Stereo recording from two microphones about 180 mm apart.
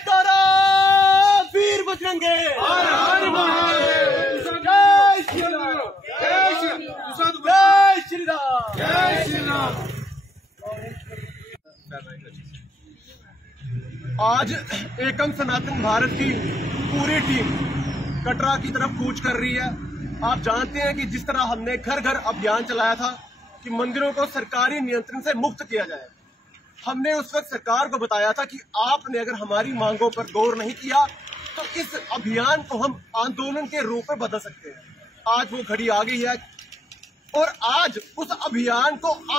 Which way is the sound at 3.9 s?
20° left (ahead or behind).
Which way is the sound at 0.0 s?
20° left (ahead or behind).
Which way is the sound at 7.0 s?
15° left (ahead or behind).